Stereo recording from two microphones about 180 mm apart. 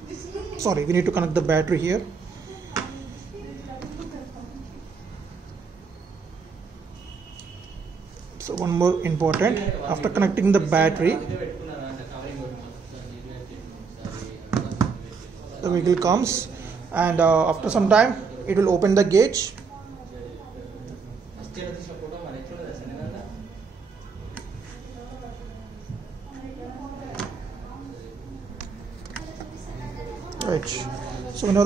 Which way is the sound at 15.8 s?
20° right (ahead or behind).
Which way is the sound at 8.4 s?
15° right (ahead or behind).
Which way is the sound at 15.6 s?
20° right (ahead or behind).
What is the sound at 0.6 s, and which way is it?
Speech, 15° right (ahead or behind).